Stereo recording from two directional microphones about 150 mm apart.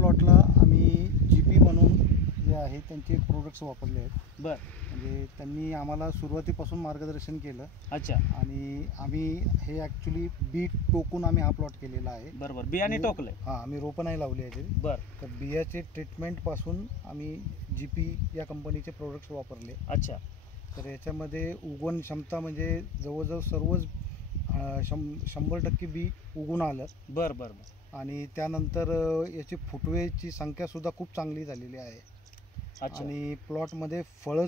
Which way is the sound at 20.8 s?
10° left (ahead or behind).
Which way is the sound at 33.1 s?
Centre (ahead or behind).